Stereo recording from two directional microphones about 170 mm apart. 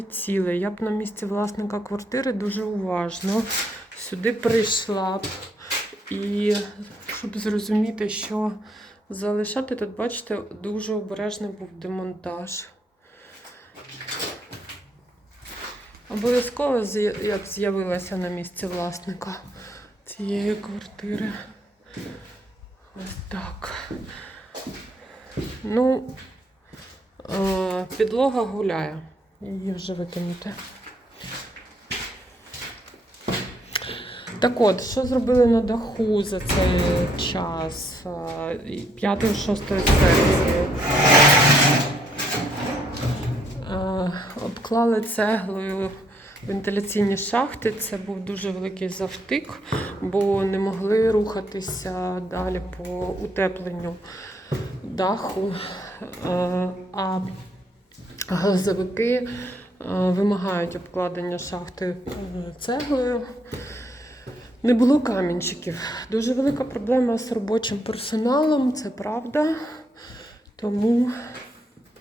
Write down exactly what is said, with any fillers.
ціле. Я б на місці власника квартири дуже уважно сюди прийшла б. І щоб зрозуміти, що залишати, тут, бачите, дуже обережний був демонтаж. Обов'язково, як з'явилася на місці власника цієї квартири. Ось так. Ну, підлога гуляє. Її вже викинути. Так от, що зробили на даху за цей час? п'ятої-шостої серії. Обклали цеглою вентиляційні шахти. Це був дуже великий завтик, бо не могли рухатися далі по утепленню даху. А газовики вимагають обкладення шахти цеглою. Не було камінчиків. Дуже велика проблема з робочим персоналом, це правда. Тому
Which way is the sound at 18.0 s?
15° left (ahead or behind).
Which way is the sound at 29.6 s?
25° left (ahead or behind).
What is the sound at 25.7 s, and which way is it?
A woman's voice, 15° left (ahead or behind).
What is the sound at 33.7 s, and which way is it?
Speech, 30° left (ahead or behind).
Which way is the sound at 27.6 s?
5° left (ahead or behind).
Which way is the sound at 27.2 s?
20° left (ahead or behind).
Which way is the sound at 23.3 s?
5° left (ahead or behind).